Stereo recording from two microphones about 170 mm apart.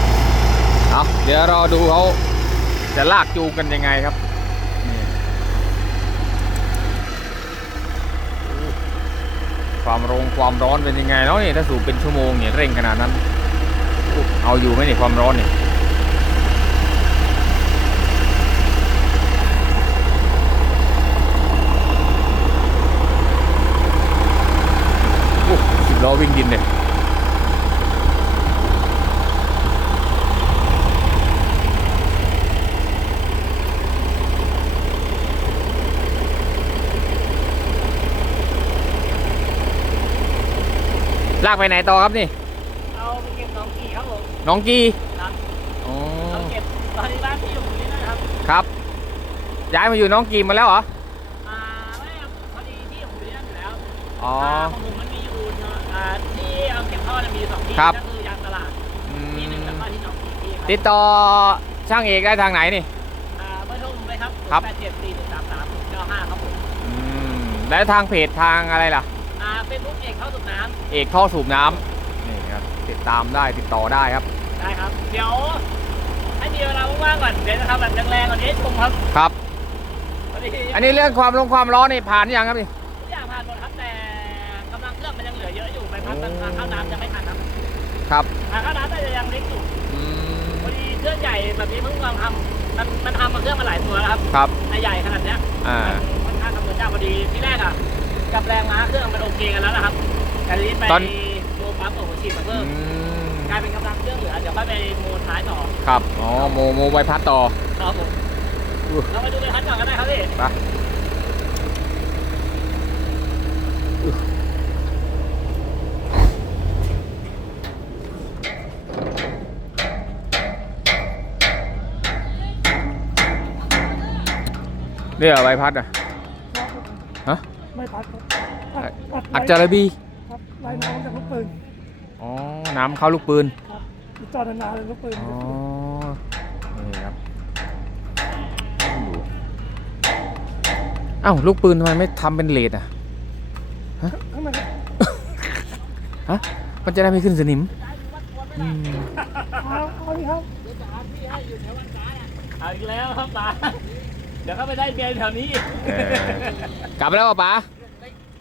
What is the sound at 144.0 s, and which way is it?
Speech, 20° left (ahead or behind).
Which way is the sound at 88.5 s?
Centre (ahead or behind).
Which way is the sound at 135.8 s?
20° left (ahead or behind).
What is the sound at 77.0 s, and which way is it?
Speech, 5° left (ahead or behind).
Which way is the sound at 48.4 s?
10° left (ahead or behind).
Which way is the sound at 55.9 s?
Centre (ahead or behind).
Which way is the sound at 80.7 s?
15° right (ahead or behind).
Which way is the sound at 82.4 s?
15° left (ahead or behind).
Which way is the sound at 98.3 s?
20° right (ahead or behind).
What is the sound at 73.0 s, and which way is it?
Speech, 15° left (ahead or behind).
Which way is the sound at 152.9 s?
20° left (ahead or behind).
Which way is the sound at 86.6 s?
5° right (ahead or behind).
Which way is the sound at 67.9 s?
5° left (ahead or behind).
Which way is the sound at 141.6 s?
15° left (ahead or behind).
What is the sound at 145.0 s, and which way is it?
Throat clearing, 20° left (ahead or behind).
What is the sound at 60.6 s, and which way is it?
Speech, 10° left (ahead or behind).